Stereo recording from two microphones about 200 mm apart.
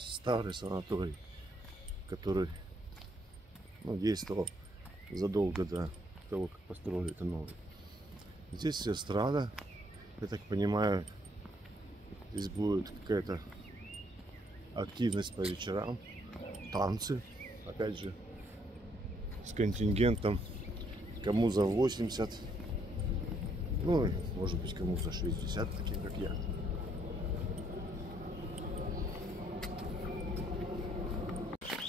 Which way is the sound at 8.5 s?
20° right (ahead or behind).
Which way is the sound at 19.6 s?
35° right (ahead or behind).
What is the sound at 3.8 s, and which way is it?
Speech, 20° right (ahead or behind).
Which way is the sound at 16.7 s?
20° right (ahead or behind).